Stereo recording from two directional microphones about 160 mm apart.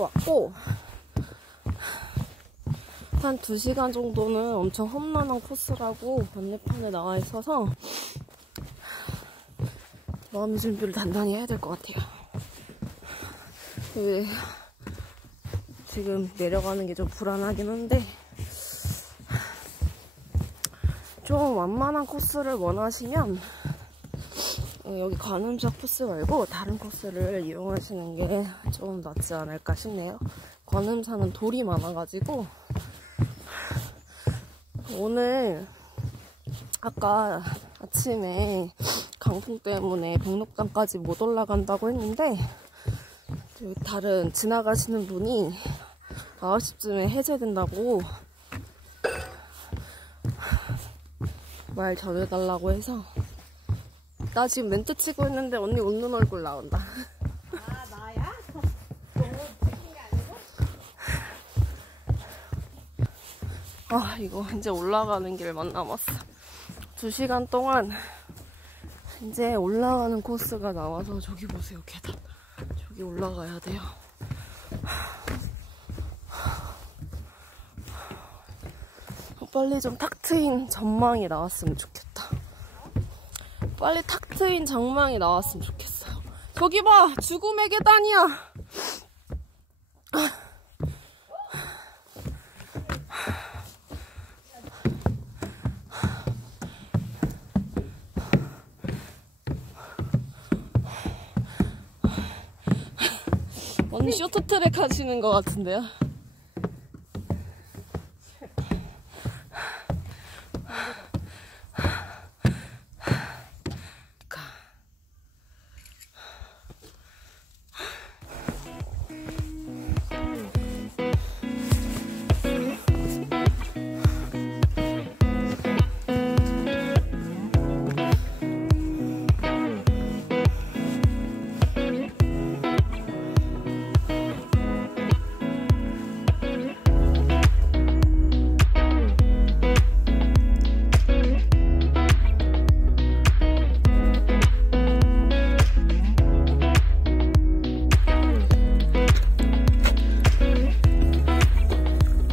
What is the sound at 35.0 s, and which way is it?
Speech, 15° right (ahead or behind).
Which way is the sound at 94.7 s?
20° right (ahead or behind).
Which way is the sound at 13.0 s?
35° right (ahead or behind).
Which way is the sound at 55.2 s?
15° right (ahead or behind).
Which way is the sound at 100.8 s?
45° right (ahead or behind).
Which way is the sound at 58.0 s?
Centre (ahead or behind).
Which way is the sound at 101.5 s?
25° right (ahead or behind).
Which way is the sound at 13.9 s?
25° left (ahead or behind).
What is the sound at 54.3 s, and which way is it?
Speech, 25° right (ahead or behind).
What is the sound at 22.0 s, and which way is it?
Speech, 20° right (ahead or behind).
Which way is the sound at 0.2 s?
25° right (ahead or behind).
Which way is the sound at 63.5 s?
15° right (ahead or behind).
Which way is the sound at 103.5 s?
40° right (ahead or behind).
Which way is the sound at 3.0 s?
30° right (ahead or behind).